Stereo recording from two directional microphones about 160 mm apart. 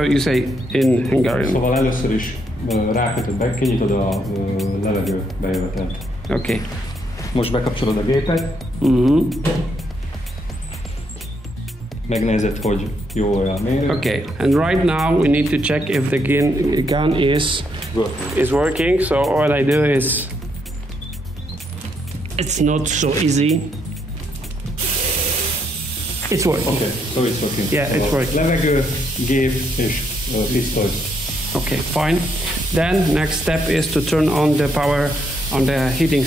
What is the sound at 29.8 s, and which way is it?
Speech, 60° left (ahead or behind).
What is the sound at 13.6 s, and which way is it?
Speech, centre (ahead or behind).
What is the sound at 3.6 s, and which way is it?
Speech, centre (ahead or behind).